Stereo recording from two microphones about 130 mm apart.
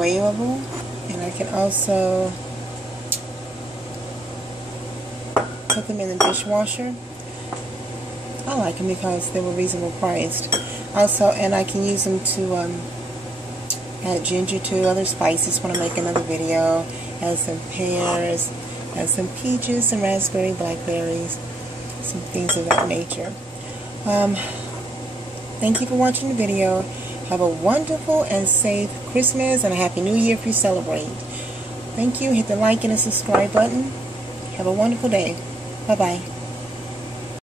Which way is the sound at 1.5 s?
10° right (ahead or behind).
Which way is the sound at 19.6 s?
15° right (ahead or behind).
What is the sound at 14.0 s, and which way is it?
Speech, 10° right (ahead or behind).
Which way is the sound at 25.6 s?
15° right (ahead or behind).